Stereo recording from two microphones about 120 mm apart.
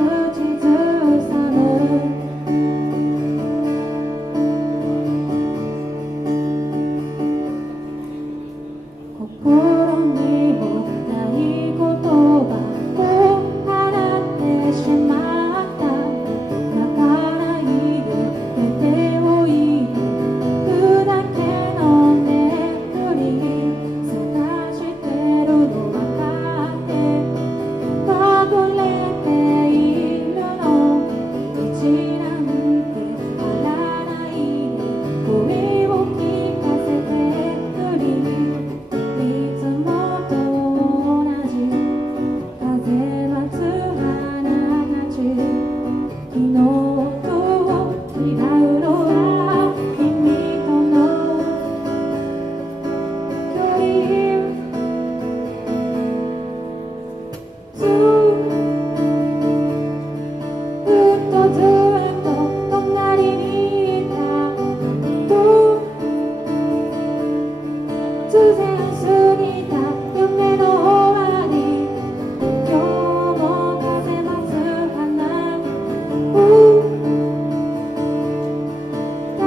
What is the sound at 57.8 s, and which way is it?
Music, 35° right (ahead or behind).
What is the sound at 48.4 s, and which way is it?
Music, 35° right (ahead or behind).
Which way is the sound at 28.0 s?
30° right (ahead or behind).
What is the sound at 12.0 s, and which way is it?
Music, 35° right (ahead or behind).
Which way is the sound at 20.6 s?
35° right (ahead or behind).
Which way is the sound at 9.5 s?
35° right (ahead or behind).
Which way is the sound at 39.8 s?
30° right (ahead or behind).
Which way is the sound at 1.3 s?
35° right (ahead or behind).